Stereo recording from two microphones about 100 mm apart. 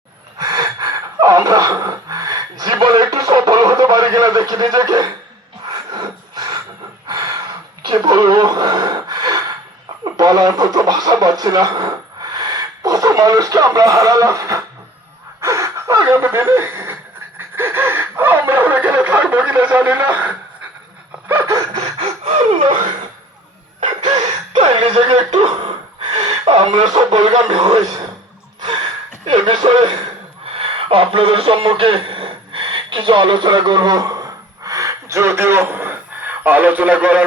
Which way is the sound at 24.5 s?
90° right.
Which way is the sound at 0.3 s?
35° right (ahead or behind).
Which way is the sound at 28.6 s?
55° right (ahead or behind).